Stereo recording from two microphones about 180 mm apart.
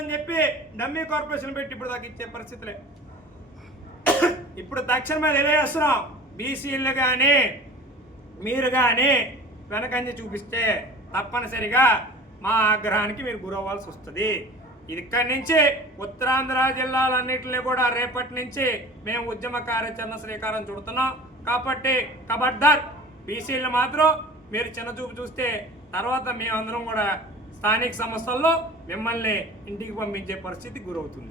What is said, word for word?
అని చెప్పి dummy corporation పెట్టి ఇప్పుడు దాకా ఇచ్చే పరిస్థితులే. ఇప్పుడు తక్షణమే తెలియజేస్తున్నాం, బీసీలు కానీ మీరు కానీ వెనకంజి చూపిస్తే తప్పనిసరిగా మా ఆగ్రహానికి మీరు గురవ్వాల్సి వస్తుంది. ఇక్కడి నుంచి ఉత్తరాంధ్ర జిల్లాలన్నింటినీ కూడా రేపటి నుంచి మేము ఉద్యమ కార్యాచరణ శ్రీకారం చుడుతున్నాం. కాబట్టి ఖబర్దార్ బీసీలను మాత్రం మీరు చిన్నచూపు చూస్తే తర్వాత మేమందరం కూడా స్థానిక సంస్థల్లో మిమ్మల్ని ఇంటికి పంపించే పరిస్థితి గురవుతుంది.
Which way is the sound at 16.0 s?
15° left (ahead or behind).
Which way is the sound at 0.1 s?
10° left (ahead or behind).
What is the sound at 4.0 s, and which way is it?
Speech, 10° left (ahead or behind).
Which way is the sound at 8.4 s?
10° left (ahead or behind).